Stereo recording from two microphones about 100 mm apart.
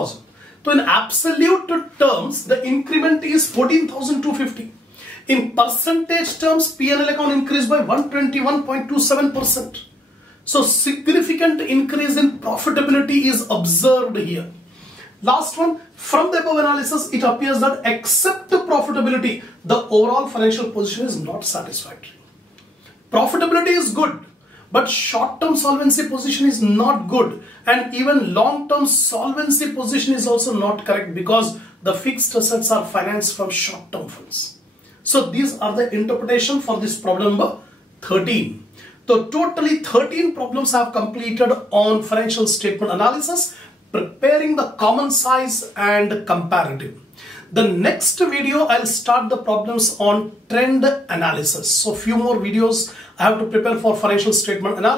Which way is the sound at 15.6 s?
Centre (ahead or behind).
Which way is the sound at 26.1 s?
15° left (ahead or behind).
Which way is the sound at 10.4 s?
15° left (ahead or behind).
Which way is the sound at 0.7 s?
15° left (ahead or behind).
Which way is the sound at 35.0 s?
10° left (ahead or behind).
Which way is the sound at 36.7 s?
15° left (ahead or behind).